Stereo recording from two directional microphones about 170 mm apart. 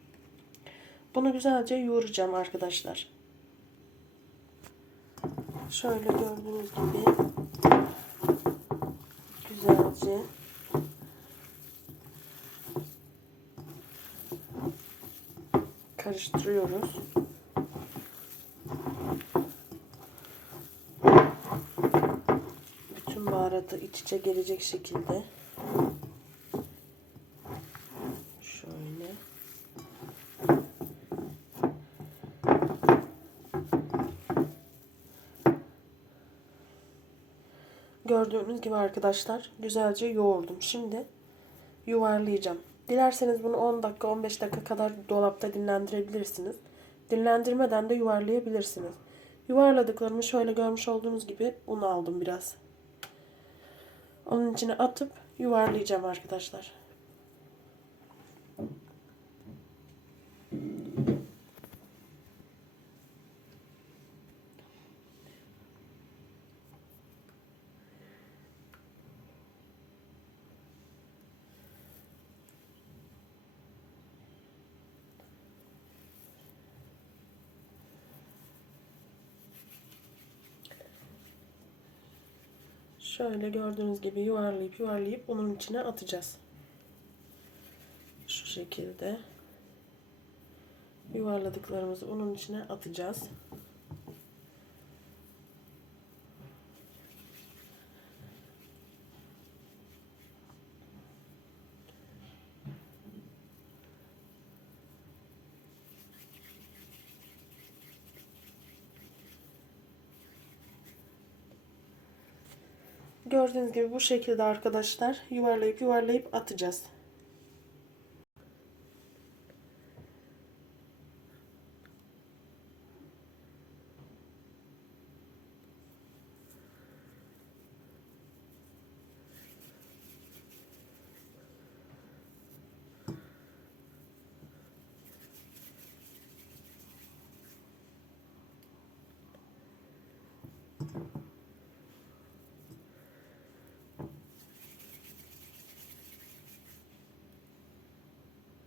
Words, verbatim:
Bunu güzelce yoğuracağım arkadaşlar. Şöyle gördüğünüz gibi güzelce karıştırıyoruz. Bütün baharatı iç içe gelecek şekilde. Şöyle. Gördüğünüz gibi arkadaşlar güzelce yoğurdum. Şimdi yuvarlayacağım. Dilerseniz bunu on dakika on beş dakika kadar dolapta dinlendirebilirsiniz. Dinlendirmeden de yuvarlayabilirsiniz. Yuvarladıklarımı şöyle görmüş olduğunuz gibi un aldım biraz. Onun içine atıp yuvarlayacağım arkadaşlar. Şöyle gördüğünüz gibi yuvarlayıp yuvarlayıp onun içine atacağız. Şu şekilde yuvarladıklarımızı onun içine atacağız. Gördüğünüz gibi bu şekilde arkadaşlar yuvarlayıp yuvarlayıp atacağız.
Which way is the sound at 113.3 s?
10° right (ahead or behind).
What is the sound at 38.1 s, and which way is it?
A woman's voice, 25° right (ahead or behind).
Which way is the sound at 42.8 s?
20° right (ahead or behind).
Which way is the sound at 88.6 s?
30° left (ahead or behind).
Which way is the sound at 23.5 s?
15° right (ahead or behind).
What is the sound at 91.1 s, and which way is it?
Speech, 30° left (ahead or behind).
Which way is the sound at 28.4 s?
10° right (ahead or behind).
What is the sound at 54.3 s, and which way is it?
Speech, 25° right (ahead or behind).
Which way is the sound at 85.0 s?
40° left (ahead or behind).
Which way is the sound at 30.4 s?
10° left (ahead or behind).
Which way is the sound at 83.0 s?
30° left (ahead or behind).